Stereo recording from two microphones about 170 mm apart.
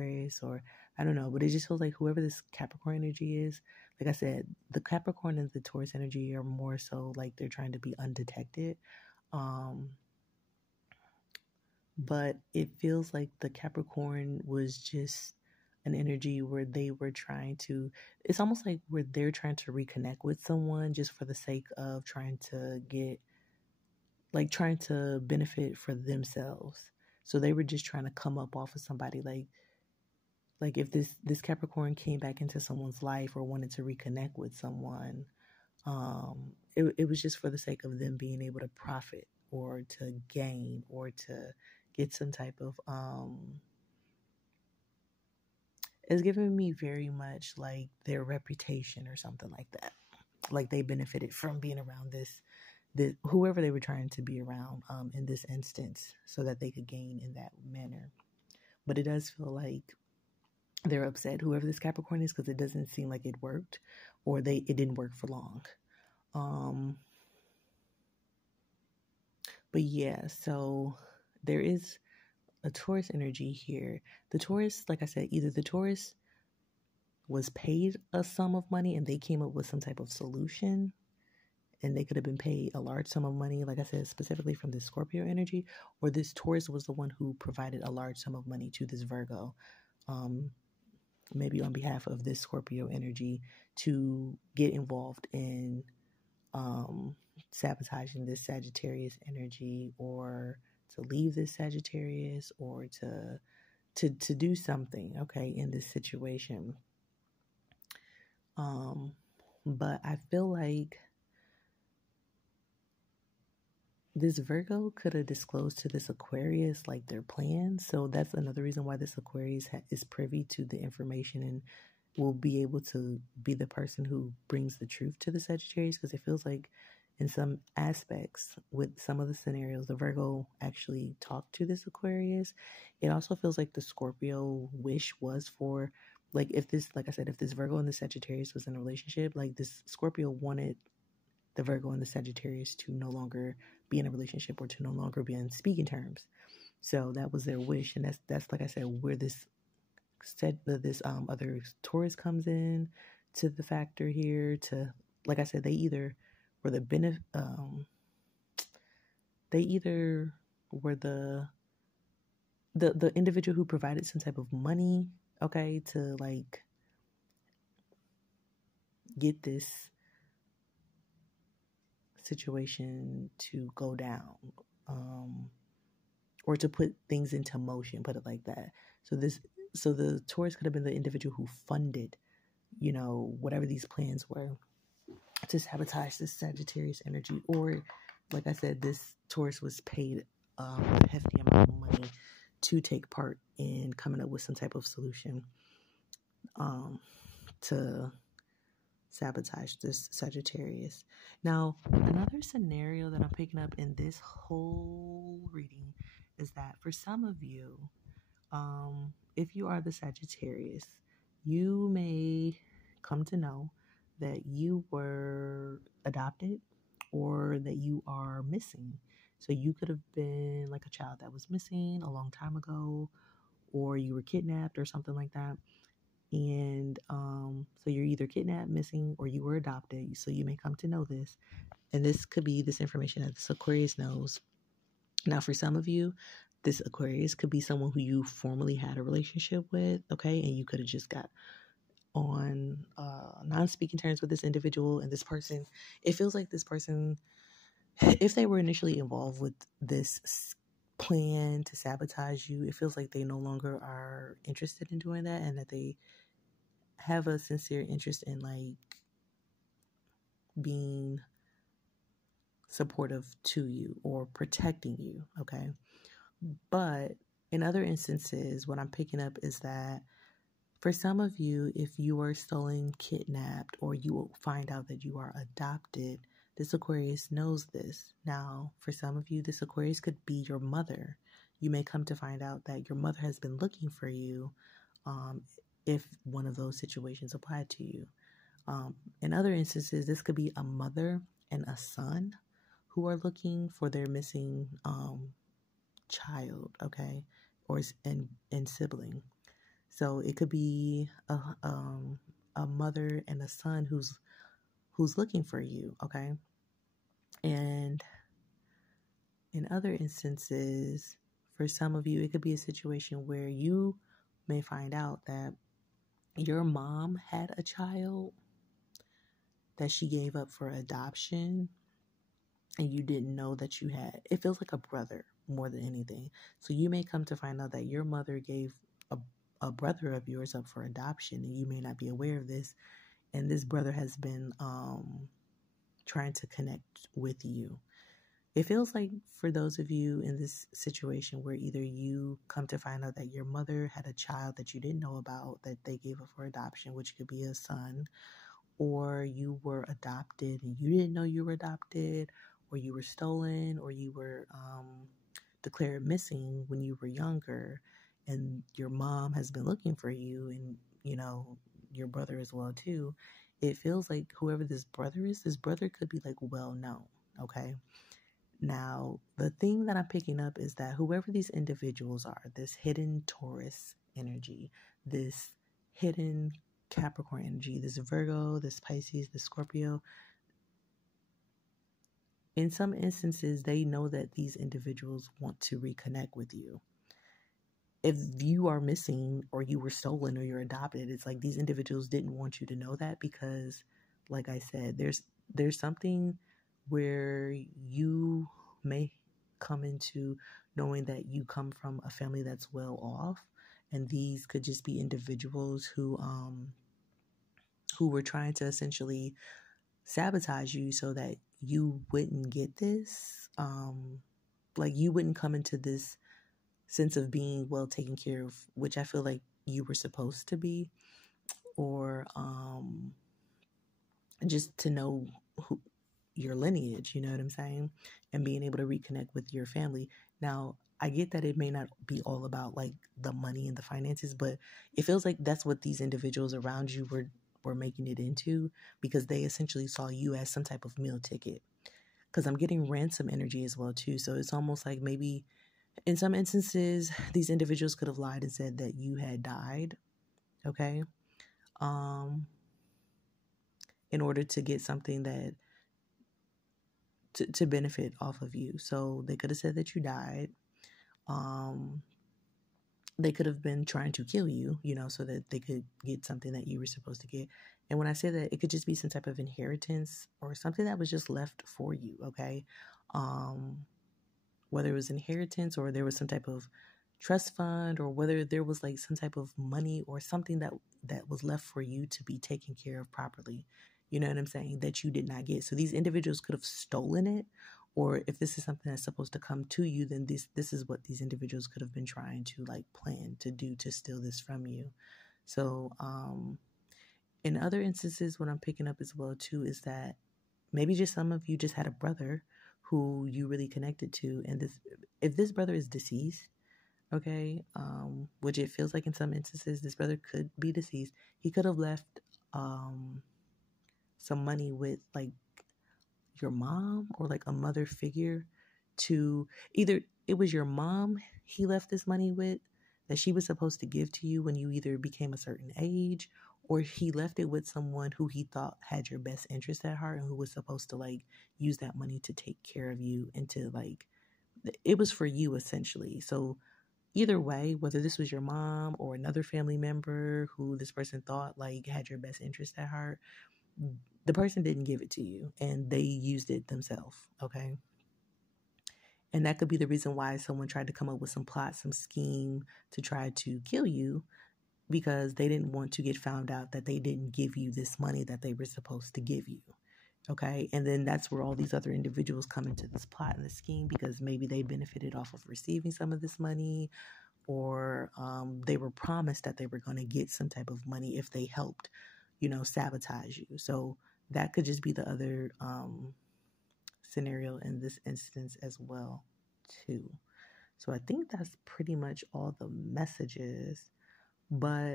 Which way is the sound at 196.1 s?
10° left (ahead or behind).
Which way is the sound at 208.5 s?
25° right (ahead or behind).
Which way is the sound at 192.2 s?
15° left (ahead or behind).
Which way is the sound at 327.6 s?
15° left (ahead or behind).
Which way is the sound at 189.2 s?
Centre (ahead or behind).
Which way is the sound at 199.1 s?
15° left (ahead or behind).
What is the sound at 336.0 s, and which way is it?
A woman's voice, 15° left (ahead or behind).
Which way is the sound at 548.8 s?
5° left (ahead or behind).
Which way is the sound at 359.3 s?
20° left (ahead or behind).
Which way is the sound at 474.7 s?
Centre (ahead or behind).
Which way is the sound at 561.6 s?
5° left (ahead or behind).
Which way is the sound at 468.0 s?
Centre (ahead or behind).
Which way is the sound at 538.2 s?
10° left (ahead or behind).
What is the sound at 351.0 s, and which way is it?
Speech, 25° left (ahead or behind).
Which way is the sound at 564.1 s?
10° left (ahead or behind).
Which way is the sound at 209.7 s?
5° left (ahead or behind).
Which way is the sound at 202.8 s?
55° right (ahead or behind).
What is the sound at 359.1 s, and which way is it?
Speech, 5° left (ahead or behind).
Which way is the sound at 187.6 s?
20° left (ahead or behind).